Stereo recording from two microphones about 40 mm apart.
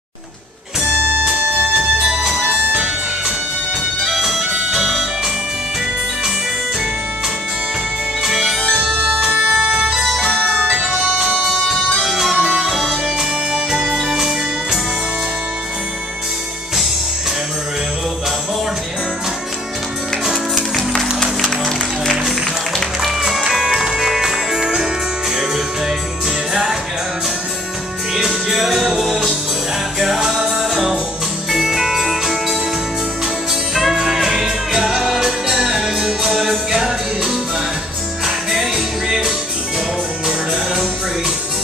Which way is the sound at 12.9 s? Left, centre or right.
Centre.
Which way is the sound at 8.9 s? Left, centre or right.
Centre.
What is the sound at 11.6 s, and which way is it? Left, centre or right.
Music, centre.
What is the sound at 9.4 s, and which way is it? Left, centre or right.
Bagpipes, centre.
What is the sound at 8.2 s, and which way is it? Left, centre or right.
Music, centre.